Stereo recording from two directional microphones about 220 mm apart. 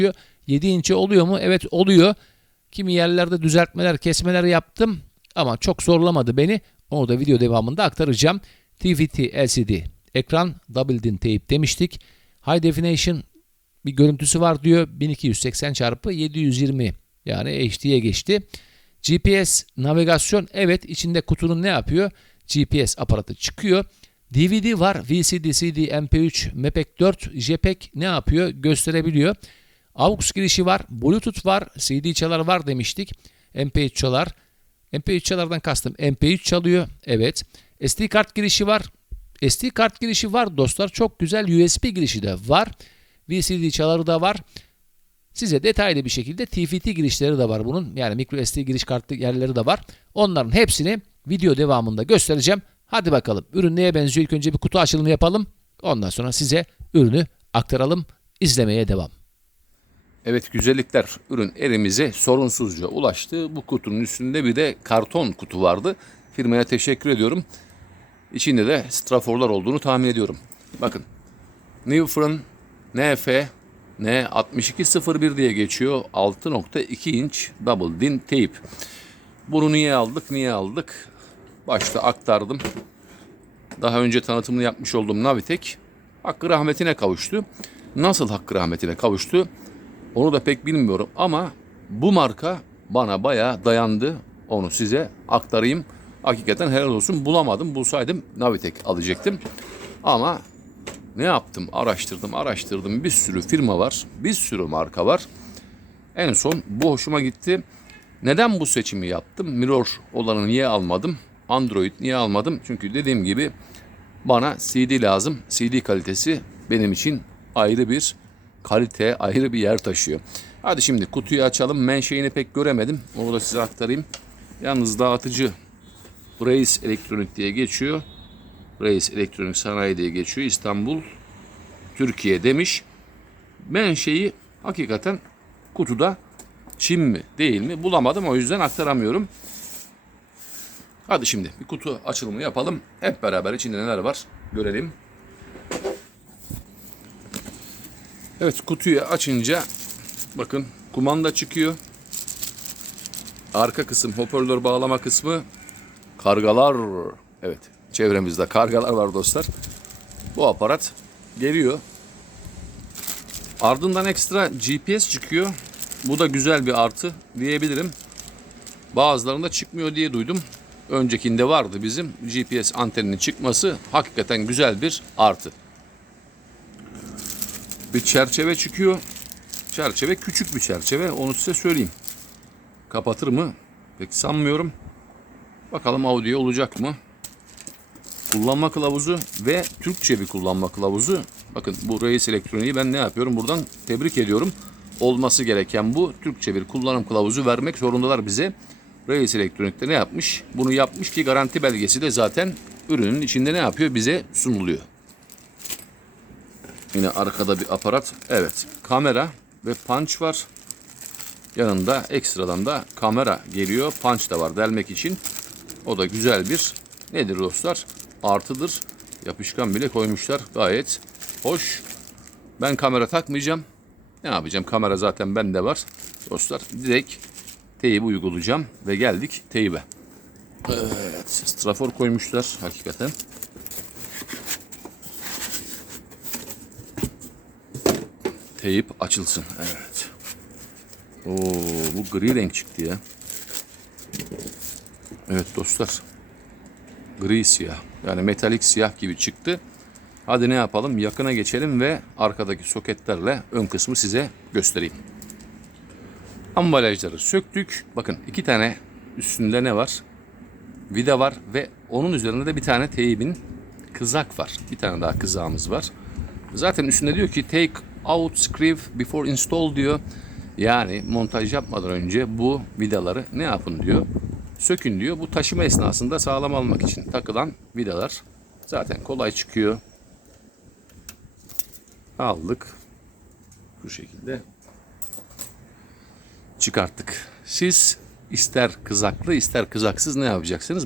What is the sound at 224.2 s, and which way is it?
Speech, centre (ahead or behind).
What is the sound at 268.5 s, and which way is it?
Speech, 5° right (ahead or behind).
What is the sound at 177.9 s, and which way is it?
Speech, 10° right (ahead or behind).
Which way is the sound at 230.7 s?
25° right (ahead or behind).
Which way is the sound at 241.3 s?
Centre (ahead or behind).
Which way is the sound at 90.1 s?
10° right (ahead or behind).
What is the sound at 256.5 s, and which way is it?
A man's voice, 5° right (ahead or behind).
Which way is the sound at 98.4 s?
15° left (ahead or behind).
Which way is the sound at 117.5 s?
10° right (ahead or behind).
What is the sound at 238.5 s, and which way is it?
Speech, 5° right (ahead or behind).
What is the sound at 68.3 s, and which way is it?
Speech, 5° right (ahead or behind).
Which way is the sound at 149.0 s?
Centre (ahead or behind).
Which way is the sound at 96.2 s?
10° right (ahead or behind).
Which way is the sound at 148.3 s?
25° right (ahead or behind).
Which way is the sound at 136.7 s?
5° right (ahead or behind).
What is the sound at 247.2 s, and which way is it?
Speech, 10° right (ahead or behind).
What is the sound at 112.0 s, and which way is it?
Speech, centre (ahead or behind).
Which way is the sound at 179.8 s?
5° right (ahead or behind).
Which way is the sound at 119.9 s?
15° right (ahead or behind).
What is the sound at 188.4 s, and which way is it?
Speech, 10° right (ahead or behind).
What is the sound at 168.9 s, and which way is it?
Speech, 5° right (ahead or behind).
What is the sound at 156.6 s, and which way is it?
Speech, 5° left (ahead or behind).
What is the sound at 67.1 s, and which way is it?
Speech, 20° right (ahead or behind).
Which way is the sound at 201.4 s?
5° right (ahead or behind).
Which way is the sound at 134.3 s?
Centre (ahead or behind).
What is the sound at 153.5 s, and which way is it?
Speech, 10° right (ahead or behind).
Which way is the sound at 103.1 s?
15° right (ahead or behind).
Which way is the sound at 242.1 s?
10° right (ahead or behind).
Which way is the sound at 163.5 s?
5° right (ahead or behind).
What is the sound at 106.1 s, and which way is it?
Speech, 10° right (ahead or behind).